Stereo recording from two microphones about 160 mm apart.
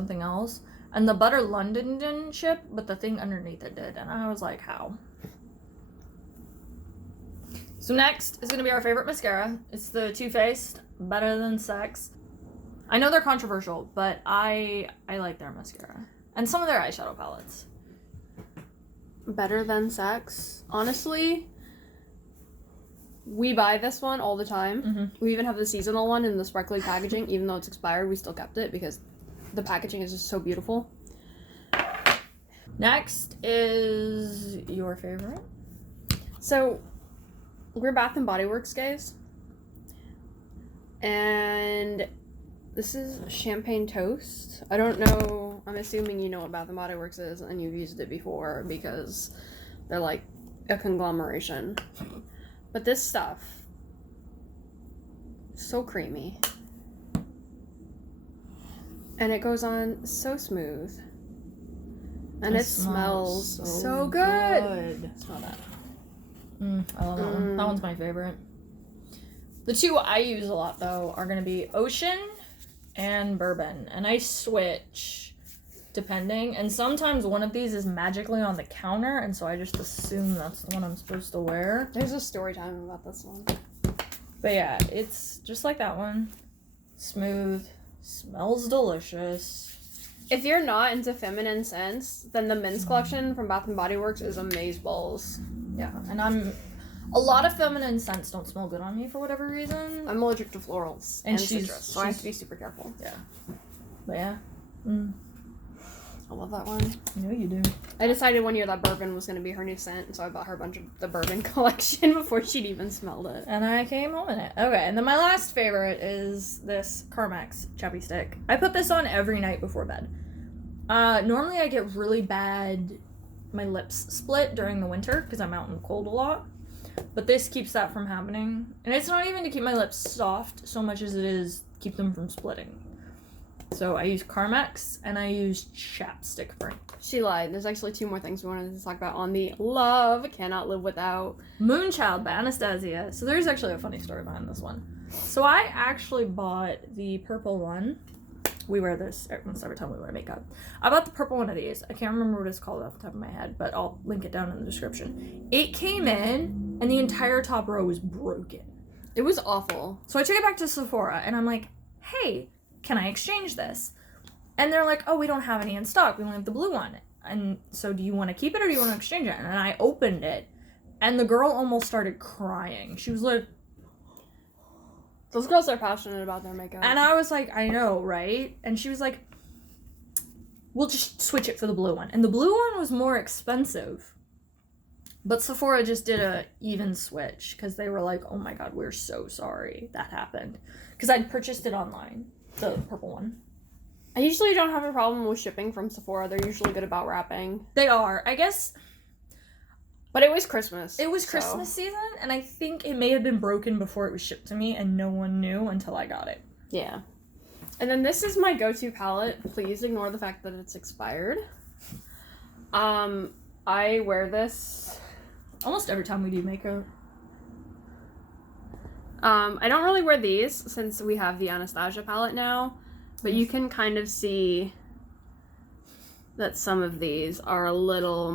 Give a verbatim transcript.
something else. And the Butter London didn't ship, but the thing underneath it did. And I was like, how? So next is going to be our favorite mascara. It's the Too Faced Better Than Sex. I know they're controversial, but I I like their mascara. And some of their eyeshadow palettes. Better Than Sex. Honestly, we buy this one all the time. Mm-hmm. We even have the seasonal one in the sparkly packaging. Even though it's expired, we still kept it because the packaging is just so beautiful. Next is your favorite. So, we're Bath and Body Works guys. And this is Champagne Toast. I don't know. I'm assuming you know what Bath and Body Works is and you've used it before because they're like a conglomeration. But this stuff, so creamy. And it goes on so smooth. And it, it smells, smells so, so good. good. Smell that. Mm, I love that mm. one. That one's my favorite. The two I use a lot, though, are going to be Ocean and Bourbon. And I switch depending. And sometimes one of these is magically on the counter. And so I just assume that's the one I'm supposed to wear. There's a story time about this one. But yeah, it's just like that one. Smooth. Smells delicious. If you're not into feminine scents, then the men's collection from Bath and Body Works is amazeballs. Yeah, and I'm... A lot of feminine scents don't smell good on me for whatever reason. I'm allergic to florals and, and she's, citrus, so she's, I have to be super careful. Yeah. But yeah. Mm. I love that one. I know you do. I decided one year that Bourbon was going to be her new scent, so I bought her a bunch of the Bourbon collection before she'd even smelled it. And I came home in it. Okay, and then my last favorite is this Carmex Chappy Stick. I put this on every night before bed. Uh, normally I get really bad, my lips split during the winter because I'm out in the cold a lot. But this keeps that from happening. And it's not even to keep my lips soft so much as it is keep them from splitting. So I use Carmex and I use chapstick for it. She lied. There's actually two more things we wanted to talk about on the love cannot live without. Moonchild by Anastasia. So there's actually a funny story behind this one. So I actually bought the purple one. We wear this almost every time we wear makeup. I bought the purple one of these. I can't remember what it's called off the top of my head, but I'll link it down in the description. It came in and the entire top row was broken. It was awful. So I took it back to Sephora and I'm like, hey, can I exchange this? And they're like, oh, we don't have any in stock. We only have the blue one. And so do you want to keep it or do you want to exchange it? And I opened it and the girl almost started crying. She was like, those girls are passionate about their makeup. And I was like, I know, right? And she was like, we'll just switch it for the blue one. And the blue one was more expensive. But Sephora just did a even switch because they were like, oh my god, we're so sorry that happened. Because I'd purchased it online, the purple one. I usually don't have a problem with shipping from Sephora. They're usually good about wrapping. They are. I guess... But it was Christmas. It was Christmas so. season, and I think it may have been broken before it was shipped to me, and no one knew until I got it. Yeah. And then this is my go-to palette. Please ignore the fact that it's expired. Um, I wear this almost every time we do makeup. Um, I don't really wear these since we have the Anastasia palette now, but you can kind of see that some of these are a little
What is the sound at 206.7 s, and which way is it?
Speech, 15° left (ahead or behind).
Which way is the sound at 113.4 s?
20° right (ahead or behind).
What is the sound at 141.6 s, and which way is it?
A woman's voice, 15° right (ahead or behind).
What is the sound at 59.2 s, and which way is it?
A woman's voice, 20° left (ahead or behind).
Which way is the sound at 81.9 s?
25° left (ahead or behind).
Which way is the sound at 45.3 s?
15° left (ahead or behind).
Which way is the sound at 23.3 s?
20° left (ahead or behind).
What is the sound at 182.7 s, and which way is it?
A woman's voice, 15° right (ahead or behind).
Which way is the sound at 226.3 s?
15° left (ahead or behind).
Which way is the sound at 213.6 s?
20° left (ahead or behind).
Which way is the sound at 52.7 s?
15° left (ahead or behind).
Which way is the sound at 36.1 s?
5° left (ahead or behind).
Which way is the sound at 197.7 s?
25° right (ahead or behind).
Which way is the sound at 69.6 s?
30° right (ahead or behind).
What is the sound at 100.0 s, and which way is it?
Speech, 20° left (ahead or behind).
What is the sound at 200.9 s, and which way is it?
A woman's voice, 20° right (ahead or behind).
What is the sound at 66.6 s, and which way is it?
Speech, 20° right (ahead or behind).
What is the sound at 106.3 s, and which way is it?
Speech, 15° left (ahead or behind).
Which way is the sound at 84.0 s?
25° right (ahead or behind).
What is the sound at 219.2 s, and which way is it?
Speech, 15° left (ahead or behind).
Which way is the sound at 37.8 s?
15° left (ahead or behind).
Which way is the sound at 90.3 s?
20° left (ahead or behind).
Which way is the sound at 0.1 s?
25° right (ahead or behind).